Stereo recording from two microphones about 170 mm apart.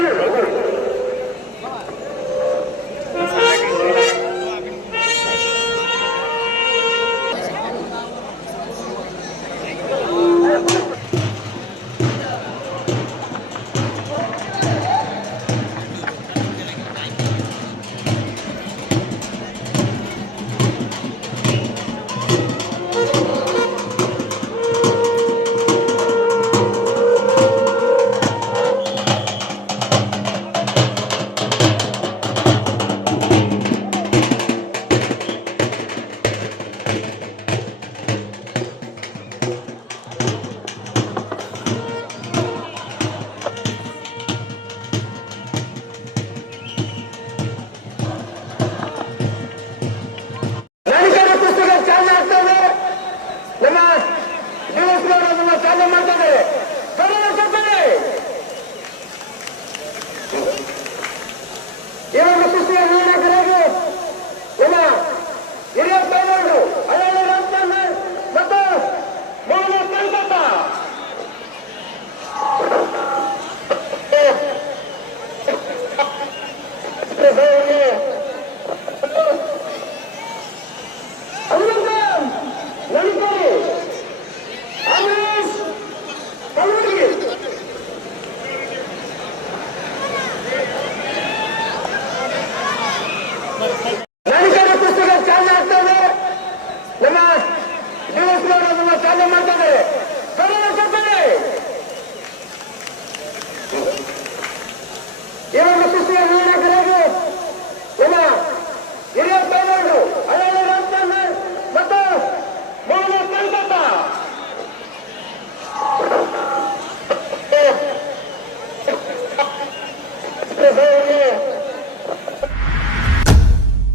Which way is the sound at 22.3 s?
25° left (ahead or behind).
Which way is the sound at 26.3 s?
15° left (ahead or behind).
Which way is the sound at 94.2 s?
55° left (ahead or behind).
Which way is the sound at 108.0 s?
60° left (ahead or behind).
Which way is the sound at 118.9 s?
75° right (ahead or behind).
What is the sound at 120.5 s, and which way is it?
Run, 60° right (ahead or behind).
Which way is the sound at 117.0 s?
55° right (ahead or behind).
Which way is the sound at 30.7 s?
5° right (ahead or behind).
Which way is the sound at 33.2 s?
45° left (ahead or behind).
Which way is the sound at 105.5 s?
60° left (ahead or behind).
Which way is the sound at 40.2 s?
45° left (ahead or behind).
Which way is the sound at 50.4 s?
60° left (ahead or behind).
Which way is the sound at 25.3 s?
45° left (ahead or behind).